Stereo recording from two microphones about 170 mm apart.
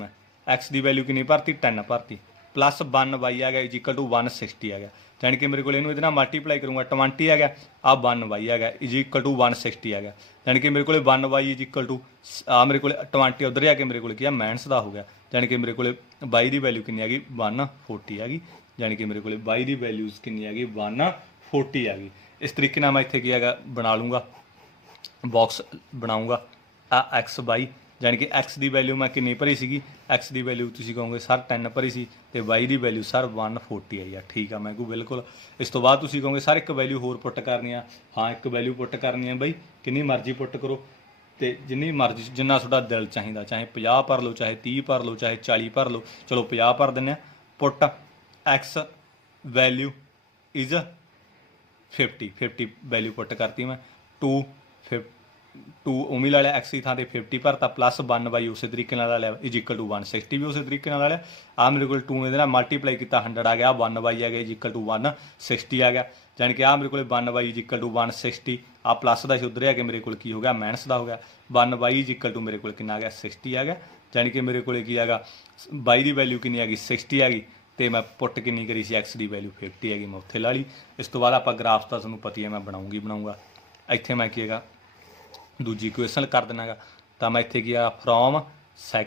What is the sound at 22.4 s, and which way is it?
A man's voice, 30° left (ahead or behind).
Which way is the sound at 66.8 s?
25° left (ahead or behind).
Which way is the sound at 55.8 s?
30° left (ahead or behind).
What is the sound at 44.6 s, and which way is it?
A man's voice, 30° left (ahead or behind).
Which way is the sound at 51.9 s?
30° left (ahead or behind).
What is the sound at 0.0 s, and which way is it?
A man's voice, 30° left (ahead or behind).